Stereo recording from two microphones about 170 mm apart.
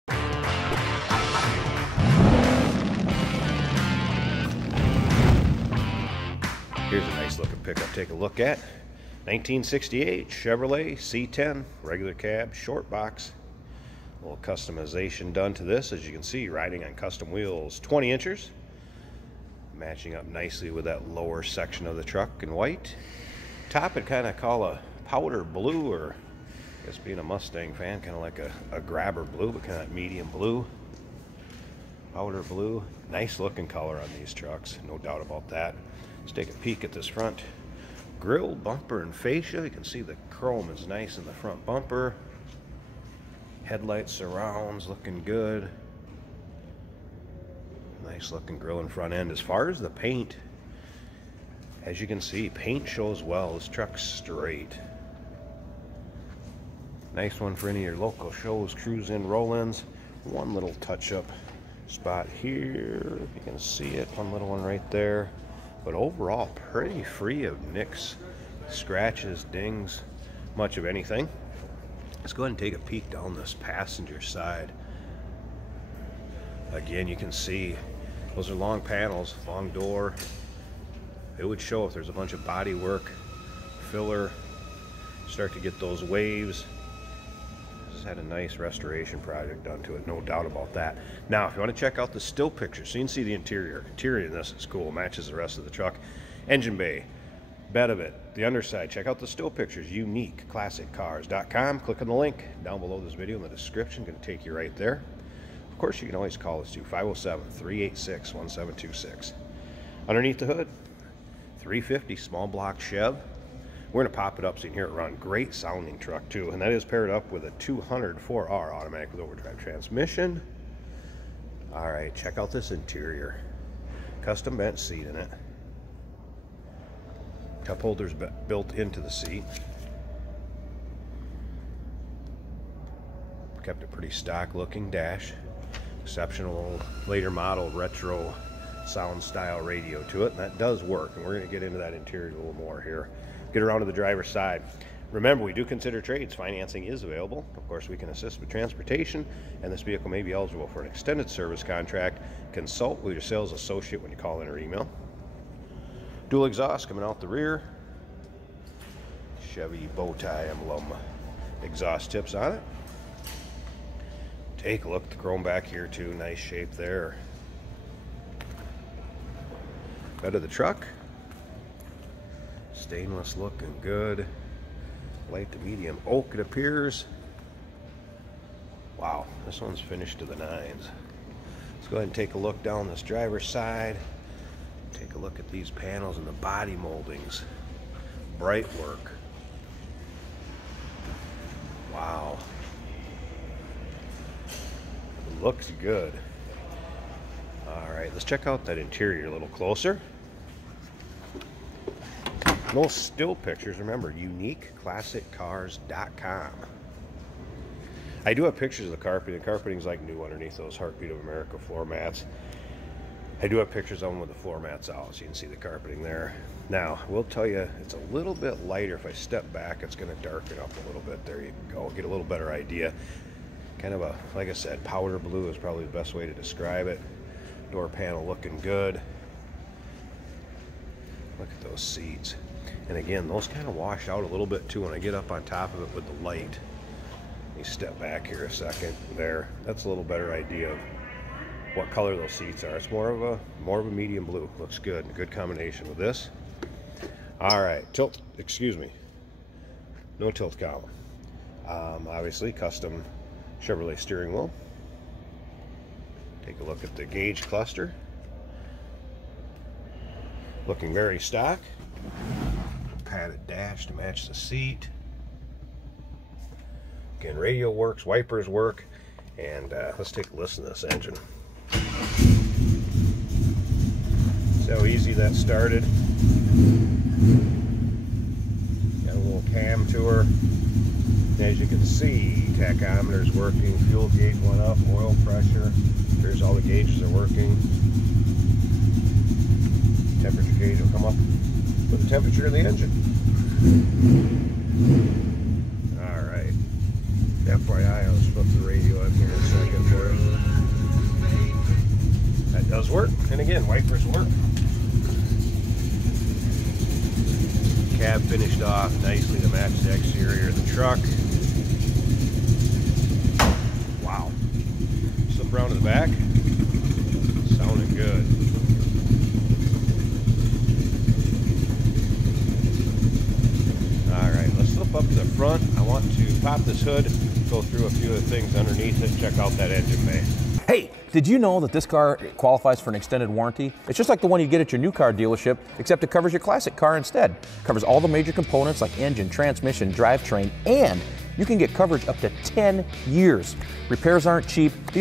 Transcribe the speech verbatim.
Here's a nice looking pickup. Take a look at nineteen sixty-eight Chevrolet C ten, regular cab, short box. A little customization done to this, as you can see, riding on custom wheels, twenty inchers, matching up nicely with that lower section of the truck in white. Top I'd kind of call a powder blue, or I guess being a Mustang fan, kind of like a, a grabber blue, but kind of medium blue. Powder blue. Nice looking color on these trucks, no doubt about that. Let's take a peek at this front grille, bumper, and fascia. You can see the chrome is nice in the front bumper. Headlight surrounds looking good. Nice looking grille and front end. As far as the paint, as you can see, paint shows well. This truck's straight. Nice one for any of your local shows, cruise-in, roll-ins. One little touch-up spot here, if you can see it, one little one right there. But overall, pretty free of nicks, scratches, dings, much of anything. Let's go ahead and take a peek down this passenger side. Again, you can see those are long panels, long door. It would show if there's a bunch of body work, filler, start to get those waves. This had a nice restoration project done to it, no doubt about that. Now, if you want to check out the still picture, so you can see the interior. Interior in this is cool, matches the rest of the truck. Engine bay, bed of it, the underside. Check out the still pictures, unique classic cars dot com. Click on the link down below this video in the description, going to take you right there. Of course, you can always call us to five oh seven, three eight six, one seven two six. Underneath the hood, three fifty small block Chev. We're going to pop it up so you can hear it run. Great sounding truck too, and that is paired up with a two hundred four R automatic with overdrive transmission. All right, check out this interior. Custom bench seat in it. Cup holders built into the seat. Kept a pretty stock looking dash. Exceptional later model retro sound style radio to it, and that does work, and we're going to get into that interior a little more here. Get around to the driver's side. Remember, we do consider trades. Financing is available. Of course, we can assist with transportation, and this vehicle may be eligible for an extended service contract. Consult with your sales associate when you call in or email. Dual exhaust coming out the rear. Chevy bow tie emblem exhaust tips on it. Take a look at the chrome back here too. Nice shape there. Bed of the truck. Stainless looking good. Light to medium oak it appears. Wow, this one's finished to the nines. Let's go ahead and take a look down this driver's side. Take a look at these panels and the body moldings. Bright work. Wow. Looks good. Alright, let's check out that interior a little closer. No still pictures. Remember, unique classic cars dot com. I do have pictures of the carpeting. The carpeting's like new underneath those Heartbeat of America floor mats. I do have pictures of them with the floor mats out, so you can see the carpeting there. Now, I will tell you, it's a little bit lighter. If I step back, it's going to darken up a little bit. There you go. Get a little better idea. Kind of a, like I said, powder blue is probably the best way to describe it. Door panel looking good. Look at those seats. And again, those kind of wash out a little bit too when I get up on top of it with the light. Let me step back here a second. There, that's a little better idea of what color those seats are. It's more of a more of a medium blue. Looks good. Good combination with this. All right, tilt. Excuse me. No tilt column. Um, obviously, custom Chevrolet steering wheel. Take a look at the gauge cluster. Looking very stock. Padded dash to match the seat. Again, radio works, wipers work, and uh, let's take a listen to this engine. See how easy that started. Got a little cam to her. As you can see, tachometer's working, fuel gauge went up, oil pressure. There's all the gauges are working. Temperature gauge will come up with the temperature of the engine. Alright. F Y I, I'll flip the radio up here in a second for you. That does work. And again, wipers work. Cab finished off nicely to match the exterior of the truck. Wow. Slip around to the back. Sounding good. Alright, let's flip up to the front. I want to pop this hood, go through a few of the things underneath it, check out that engine bay. Hey, did you know that this car qualifies for an extended warranty? It's just like the one you get at your new car dealership, except it covers your classic car instead. It covers all the major components like engine, transmission, drivetrain, and you can get coverage up to ten years. Repairs aren't cheap.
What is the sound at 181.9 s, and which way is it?
Speech, centre (ahead or behind).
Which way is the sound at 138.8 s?
20° left (ahead or behind).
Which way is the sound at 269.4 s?
10° right (ahead or behind).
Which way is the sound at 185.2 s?
5° right (ahead or behind).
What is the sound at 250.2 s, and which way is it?
Speech, 55° left (ahead or behind).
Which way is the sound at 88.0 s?
5° left (ahead or behind).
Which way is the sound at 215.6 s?
5° left (ahead or behind).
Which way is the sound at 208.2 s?
Centre (ahead or behind).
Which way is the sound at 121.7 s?
15° left (ahead or behind).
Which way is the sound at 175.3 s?
15° left (ahead or behind).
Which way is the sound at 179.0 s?
5° right (ahead or behind).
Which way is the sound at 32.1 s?
5° left (ahead or behind).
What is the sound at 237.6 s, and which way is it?
Speech, 5° left (ahead or behind).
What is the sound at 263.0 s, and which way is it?
Speech, 20° left (ahead or behind).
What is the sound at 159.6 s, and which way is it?
Speech, 5° left (ahead or behind).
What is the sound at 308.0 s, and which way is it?
Speech, centre (ahead or behind).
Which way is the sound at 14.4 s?
Centre (ahead or behind).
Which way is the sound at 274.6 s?
20° left (ahead or behind).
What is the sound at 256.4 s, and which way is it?
Speech, centre (ahead or behind).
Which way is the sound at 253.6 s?
15° left (ahead or behind).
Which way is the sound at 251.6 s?
20° left (ahead or behind).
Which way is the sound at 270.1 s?
10° left (ahead or behind).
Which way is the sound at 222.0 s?
Centre (ahead or behind).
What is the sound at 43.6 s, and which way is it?
Speech, 10° right (ahead or behind).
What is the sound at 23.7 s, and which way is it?
Speech, 5° right (ahead or behind).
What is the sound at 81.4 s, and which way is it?
Speech, centre (ahead or behind).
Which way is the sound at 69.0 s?
5° left (ahead or behind).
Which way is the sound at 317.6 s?
5° right (ahead or behind).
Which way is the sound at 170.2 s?
Centre (ahead or behind).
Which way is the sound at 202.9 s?
20° left (ahead or behind).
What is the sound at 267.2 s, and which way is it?
Speech, 15° left (ahead or behind).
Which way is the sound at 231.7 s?
Centre (ahead or behind).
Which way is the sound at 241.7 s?
15° left (ahead or behind).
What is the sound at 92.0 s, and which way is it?
A man's voice, centre (ahead or behind).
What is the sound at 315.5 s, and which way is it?
Speech, centre (ahead or behind).